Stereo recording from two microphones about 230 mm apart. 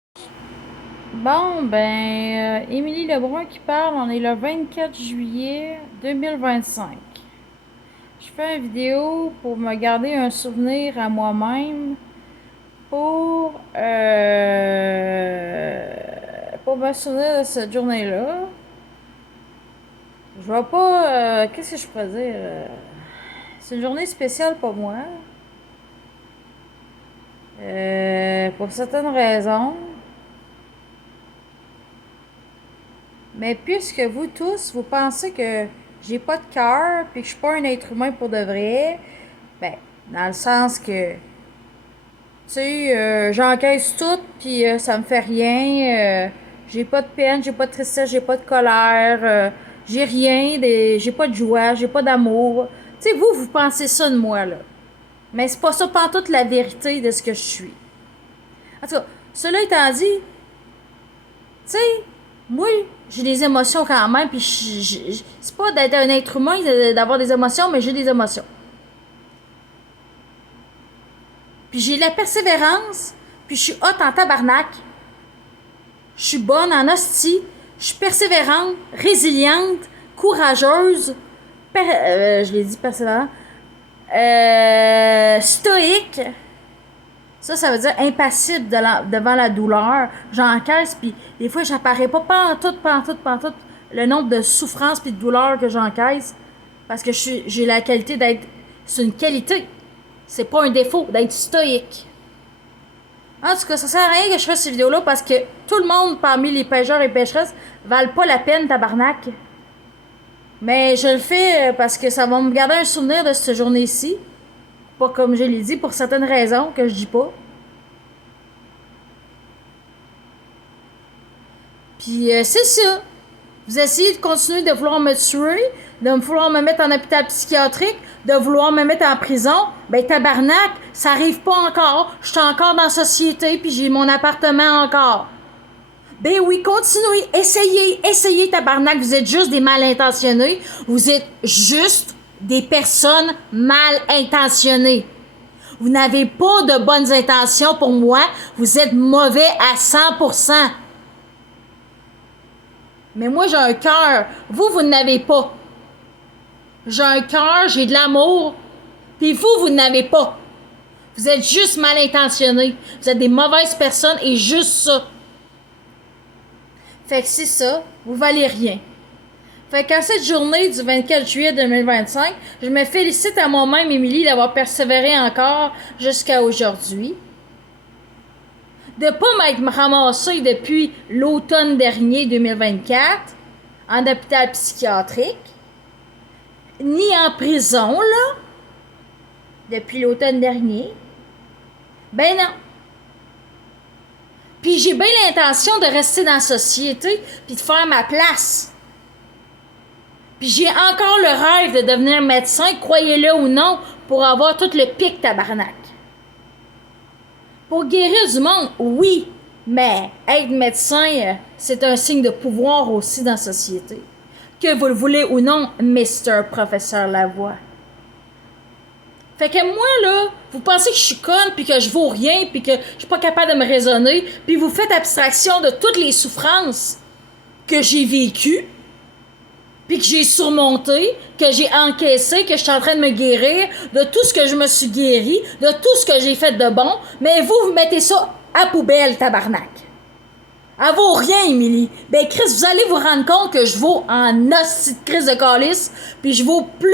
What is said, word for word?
Bon, ben, euh, Émilie Lebrun qui parle, on est le vingt-quatre juillet deux mille vingt-cinq. Je fais une vidéo pour me garder un souvenir à moi-même, pour, euh, pour me souvenir de cette journée-là. Je vois pas, euh, qu'est-ce que je pourrais dire? C'est une journée spéciale pour moi, euh, pour certaines raisons. Mais puisque vous tous, vous pensez que j'ai pas de cœur, puis que je suis pas un être humain pour de vrai, ben, dans le sens que, tu sais, euh, j'encaisse tout, puis euh, ça me fait rien, euh, j'ai pas de peine, j'ai pas de tristesse, j'ai pas de colère, euh, j'ai rien, des, j'ai pas de joie, j'ai pas d'amour. Tu sais, vous, vous pensez ça de moi, là. Mais c'est pas ça pantoute la vérité de ce que je suis. En tout cas, cela étant dit, tu sais, moi, j'ai des émotions quand même, puis c'est pas d'être un être humain, d'avoir des émotions, mais j'ai des émotions. Puis j'ai la persévérance, puis je suis hot en tabarnak. Je suis bonne en hostie, je suis persévérante, résiliente, courageuse, per, euh, je l'ai dit persévérante, euh, stoïque. Ça, ça veut dire impassible de la, devant la douleur. J'encaisse, puis des fois, j'apparais pas pantoute, pantoute, pantoute le nombre de souffrances puis de douleurs que j'encaisse. Parce que j'ai la qualité d'être... C'est une qualité. C'est pas un défaut d'être stoïque. En tout cas, ça sert à rien que je fasse cette vidéo-là parce que tout le monde parmi les pêcheurs et pêcheresses valent pas la peine, tabarnak. Mais je le fais parce que ça va me garder un souvenir de cette journée-ci. Pas comme je l'ai dit, pour certaines raisons que je dis pas. Puis euh, c'est ça. Vous essayez de continuer de vouloir me tuer, de vouloir me mettre en hôpital psychiatrique, de vouloir me mettre en prison. Ben tabarnak, ça arrive pas encore. Je suis encore dans la société, puis j'ai mon appartement encore. Ben oui, continuez, essayez, essayez tabarnak. Vous êtes juste des mal intentionnés. Vous êtes juste des personnes mal intentionnées. Vous n'avez pas de bonnes intentions pour moi. Vous êtes mauvais à cent pour cent. Mais moi, j'ai un cœur. Vous, vous n'avez pas. J'ai un cœur, j'ai de l'amour. Puis vous, vous n'avez pas. Vous êtes juste mal intentionnés. Vous êtes des mauvaises personnes et juste ça. Fait que c'est ça. Vous valez rien. Fait qu'à cette journée du vingt-quatre juillet deux mille vingt-cinq, je me félicite à moi-même, Émilie, d'avoir persévéré encore jusqu'à aujourd'hui. De ne pas m'être ramassée depuis l'automne dernier deux mille vingt-quatre en hôpital psychiatrique, ni en prison, là, depuis l'automne dernier. Ben non. Puis j'ai bien l'intention de rester dans la société puis de faire ma place. Puis j'ai encore le rêve de devenir médecin, croyez-le ou non, pour avoir tout le pic tabarnak. Pour guérir du monde, oui, mais être médecin, c'est un signe de pouvoir aussi dans la société. Que vous le voulez ou non, Mister Professeur Lavoie. Fait que moi, là, vous pensez que je suis conne, puis que je vaux rien, puis que je suis pas capable de me raisonner, puis vous faites abstraction de toutes les souffrances que j'ai vécues, puis que j'ai surmonté, que j'ai encaissé, que je suis en train de me guérir, de tout ce que je me suis guéri, de tout ce que j'ai fait de bon, mais vous, vous mettez ça à poubelle, tabarnak. Elle vaut rien, Émilie. Ben, Chris, vous allez vous rendre compte que je vaux en hostie de crise de calice, puis je vaux plus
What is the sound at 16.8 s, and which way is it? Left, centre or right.
Speech, centre.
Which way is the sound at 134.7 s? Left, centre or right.
Centre.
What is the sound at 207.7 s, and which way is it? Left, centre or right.
A woman's voice, centre.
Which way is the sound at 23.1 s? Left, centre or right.
Centre.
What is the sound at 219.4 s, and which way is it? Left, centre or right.
A woman's voice, centre.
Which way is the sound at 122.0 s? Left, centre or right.
Centre.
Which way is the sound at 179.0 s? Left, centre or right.
Centre.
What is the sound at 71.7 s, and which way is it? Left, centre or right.
A woman's voice, centre.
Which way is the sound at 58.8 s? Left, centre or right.
Centre.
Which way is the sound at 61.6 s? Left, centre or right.
Centre.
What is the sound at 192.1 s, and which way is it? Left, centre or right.
A woman's voice, centre.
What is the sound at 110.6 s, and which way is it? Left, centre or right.
A woman's voice, centre.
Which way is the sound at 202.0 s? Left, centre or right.
Centre.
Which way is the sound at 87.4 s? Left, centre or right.
Centre.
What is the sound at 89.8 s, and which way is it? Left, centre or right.
A woman's voice, centre.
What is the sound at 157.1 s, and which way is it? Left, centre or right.
A woman's voice, centre.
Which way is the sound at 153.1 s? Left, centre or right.
Centre.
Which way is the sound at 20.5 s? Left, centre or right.
Centre.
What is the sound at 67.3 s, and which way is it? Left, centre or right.
A woman's voice, centre.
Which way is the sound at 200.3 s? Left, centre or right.
Centre.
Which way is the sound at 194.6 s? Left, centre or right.
Centre.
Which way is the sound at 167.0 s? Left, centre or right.
Centre.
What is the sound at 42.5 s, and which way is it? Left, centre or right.
A woman's voice, centre.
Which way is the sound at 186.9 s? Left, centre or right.
Centre.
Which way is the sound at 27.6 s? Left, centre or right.
Centre.